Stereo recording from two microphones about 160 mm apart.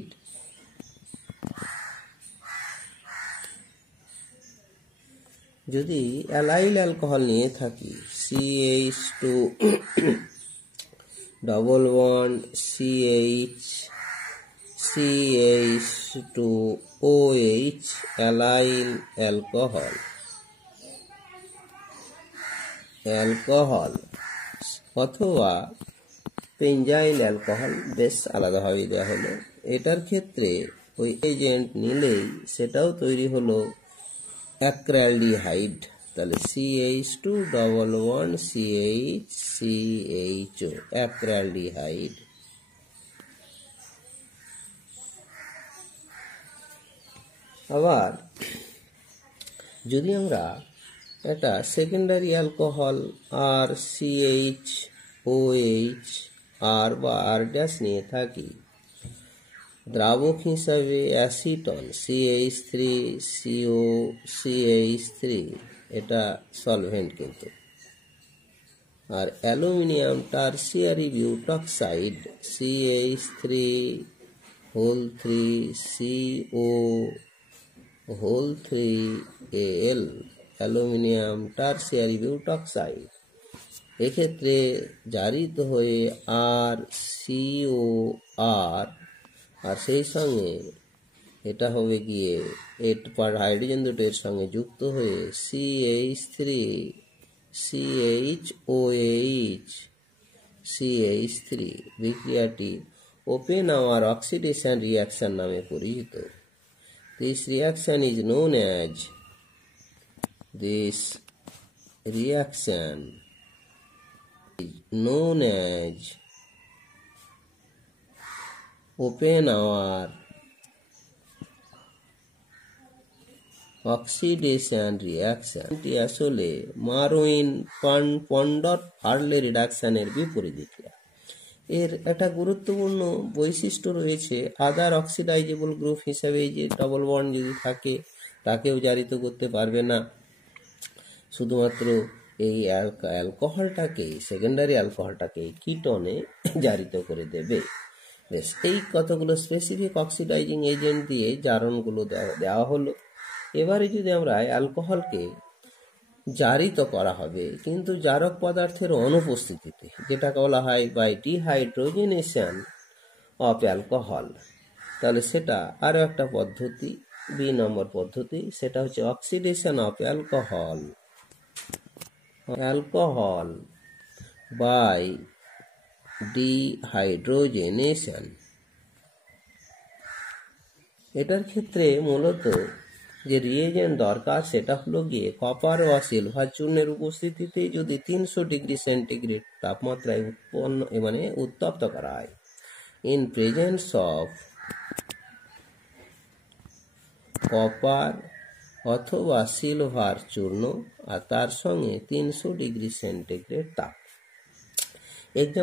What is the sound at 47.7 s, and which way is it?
Speech, 20° left (ahead or behind).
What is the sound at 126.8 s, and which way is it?
Mantra, 35° left (ahead or behind).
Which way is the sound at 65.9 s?
35° left (ahead or behind).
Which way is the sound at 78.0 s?
30° left (ahead or behind).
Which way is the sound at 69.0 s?
35° left (ahead or behind).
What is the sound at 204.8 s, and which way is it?
Camera, 25° left (ahead or behind).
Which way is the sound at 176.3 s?
30° left (ahead or behind).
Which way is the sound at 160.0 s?
25° left (ahead or behind).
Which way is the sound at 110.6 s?
25° left (ahead or behind).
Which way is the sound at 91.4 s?
30° left (ahead or behind).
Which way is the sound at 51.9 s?
30° left (ahead or behind).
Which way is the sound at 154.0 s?
25° left (ahead or behind).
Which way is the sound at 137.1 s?
30° left (ahead or behind).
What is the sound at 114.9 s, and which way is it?
Mantra, 35° left (ahead or behind).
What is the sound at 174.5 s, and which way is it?
Speech, 30° left (ahead or behind).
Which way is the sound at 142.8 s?
40° left (ahead or behind).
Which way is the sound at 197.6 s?
30° left (ahead or behind).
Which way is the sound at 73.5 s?
20° right (ahead or behind).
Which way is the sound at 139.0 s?
35° left (ahead or behind).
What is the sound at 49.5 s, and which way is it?
Speech, 30° left (ahead or behind).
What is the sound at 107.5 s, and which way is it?
Speech, 25° left (ahead or behind).